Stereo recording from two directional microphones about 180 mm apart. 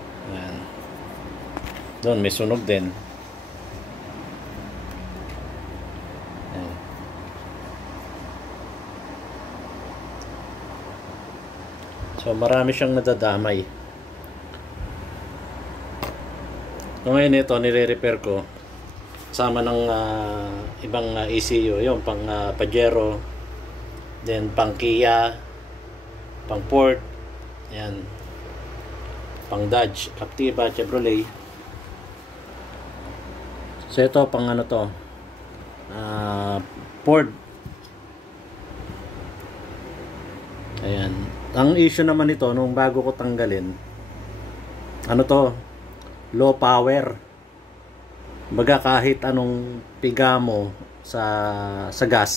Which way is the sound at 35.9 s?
10° left (ahead or behind).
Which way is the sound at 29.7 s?
Centre (ahead or behind).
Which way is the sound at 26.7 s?
5° left (ahead or behind).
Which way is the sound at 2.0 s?
10° left (ahead or behind).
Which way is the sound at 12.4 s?
5° left (ahead or behind).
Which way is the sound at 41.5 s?
25° left (ahead or behind).